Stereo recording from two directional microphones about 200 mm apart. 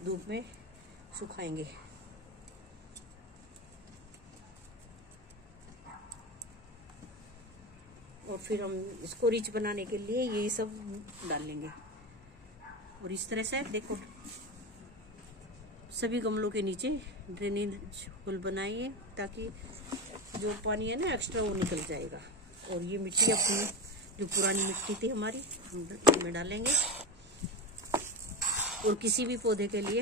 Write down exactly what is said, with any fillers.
धूप में सुखाएंगे। और फिर हम इसको रिच बनाने के लिए यही सब डाल लेंगे। और इस तरह से देखो सभी गमलों के नीचे ड्रेनेज होल बनाइए ताकि जो पानी है ना एक्स्ट्रा वो निकल जाएगा। और ये मिट्टी अपनी जो पुरानी मिट्टी थी हमारी हम इसमें डालेंगे। और किसी भी पौधे के लिए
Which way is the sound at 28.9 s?
55° right (ahead or behind).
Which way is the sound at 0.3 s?
55° right (ahead or behind).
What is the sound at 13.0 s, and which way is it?
Speech, 60° right (ahead or behind).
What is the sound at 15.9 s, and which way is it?
Speech, 60° right (ahead or behind).